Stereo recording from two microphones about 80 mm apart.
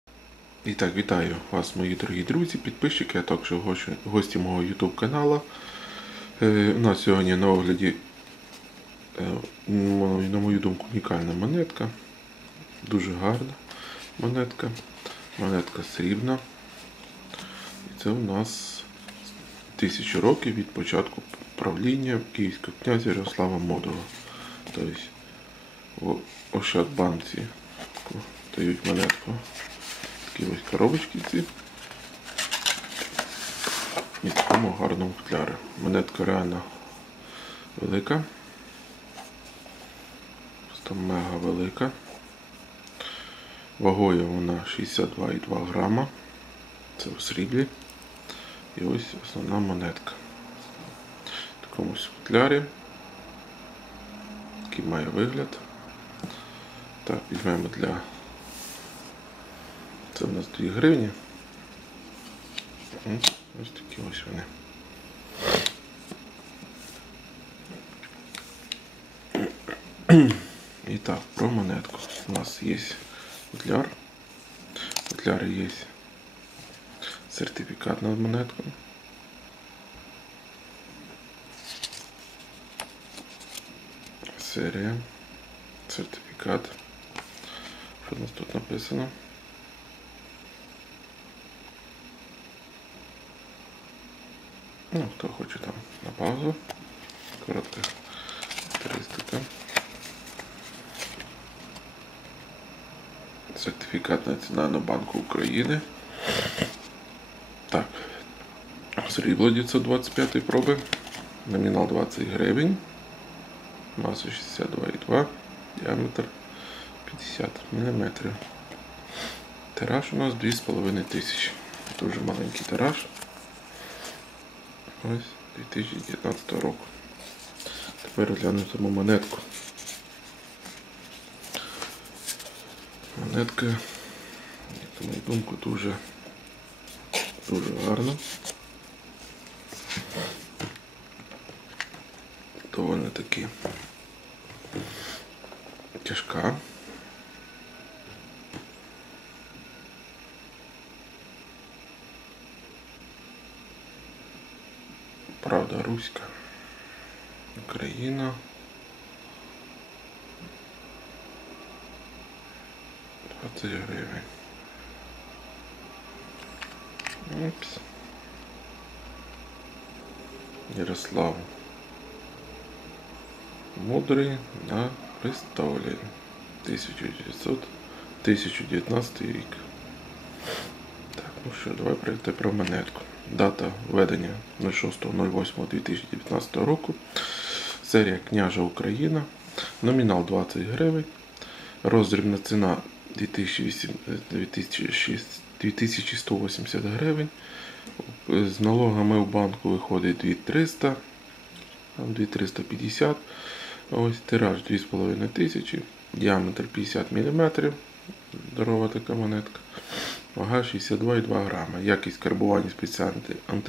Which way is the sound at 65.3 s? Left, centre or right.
Right.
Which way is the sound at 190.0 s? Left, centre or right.
Centre.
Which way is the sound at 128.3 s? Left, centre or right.
Right.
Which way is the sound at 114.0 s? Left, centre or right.
Centre.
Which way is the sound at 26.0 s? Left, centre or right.
Centre.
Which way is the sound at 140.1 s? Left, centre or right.
Right.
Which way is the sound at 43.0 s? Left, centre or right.
Centre.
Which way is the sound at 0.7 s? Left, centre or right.
Centre.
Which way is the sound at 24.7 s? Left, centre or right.
Centre.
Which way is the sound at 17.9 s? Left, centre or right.
Centre.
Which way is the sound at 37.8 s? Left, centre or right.
Centre.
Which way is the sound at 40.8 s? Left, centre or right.
Centre.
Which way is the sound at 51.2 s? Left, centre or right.
Centre.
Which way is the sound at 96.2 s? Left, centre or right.
Centre.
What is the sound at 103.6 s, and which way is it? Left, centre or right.
Speech, centre.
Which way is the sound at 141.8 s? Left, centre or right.
Centre.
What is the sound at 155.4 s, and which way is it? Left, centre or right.
Speech, centre.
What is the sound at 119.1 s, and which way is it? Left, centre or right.
Speech, centre.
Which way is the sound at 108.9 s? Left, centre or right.
Centre.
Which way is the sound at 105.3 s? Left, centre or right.
Centre.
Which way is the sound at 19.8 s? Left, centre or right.
Centre.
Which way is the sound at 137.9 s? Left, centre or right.
Centre.